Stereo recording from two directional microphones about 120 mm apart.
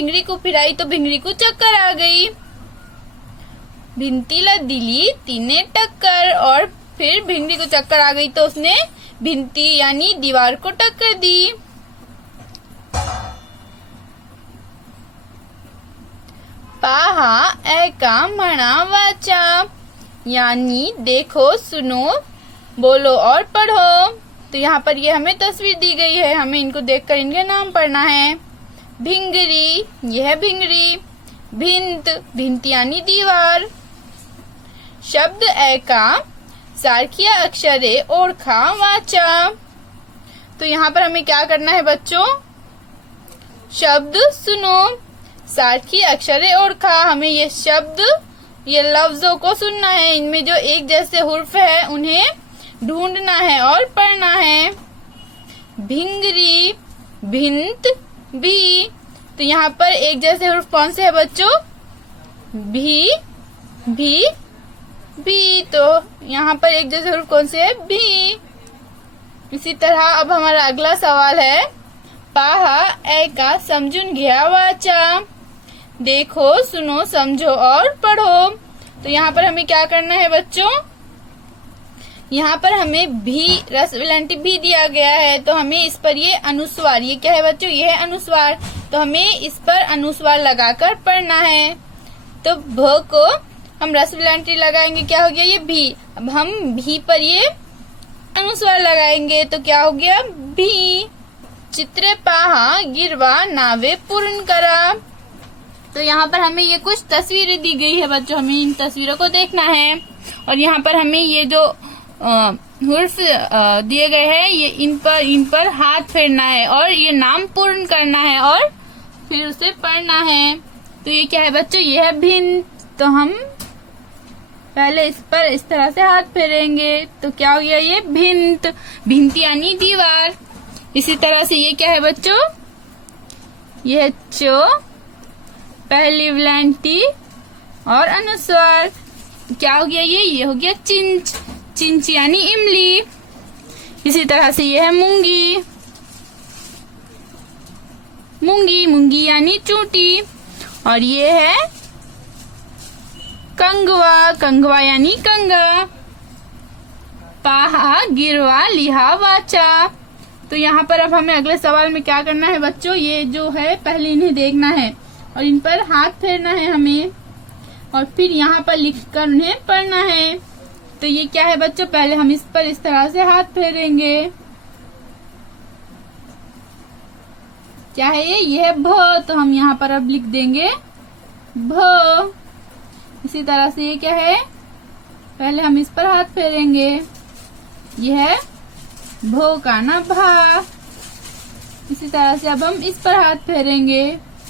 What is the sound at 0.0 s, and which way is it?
A woman's voice, 50° right (ahead or behind).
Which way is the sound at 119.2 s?
35° right (ahead or behind).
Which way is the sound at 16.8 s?
30° right (ahead or behind).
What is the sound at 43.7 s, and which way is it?
Speech, 35° right (ahead or behind).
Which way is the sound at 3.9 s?
40° right (ahead or behind).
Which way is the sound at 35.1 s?
40° right (ahead or behind).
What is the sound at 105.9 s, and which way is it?
A woman's voice, 15° right (ahead or behind).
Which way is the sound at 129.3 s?
90° right.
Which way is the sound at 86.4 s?
50° right (ahead or behind).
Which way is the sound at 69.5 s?
40° right (ahead or behind).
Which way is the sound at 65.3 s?
35° right (ahead or behind).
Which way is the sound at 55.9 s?
40° right (ahead or behind).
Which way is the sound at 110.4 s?
85° right.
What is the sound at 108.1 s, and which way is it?
Speech, 45° right (ahead or behind).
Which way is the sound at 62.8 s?
35° right (ahead or behind).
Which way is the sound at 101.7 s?
30° right (ahead or behind).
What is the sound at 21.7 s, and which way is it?
A woman's voice, 40° right (ahead or behind).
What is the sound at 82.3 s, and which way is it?
A woman's voice, 45° right (ahead or behind).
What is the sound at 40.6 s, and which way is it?
A woman's voice, 30° right (ahead or behind).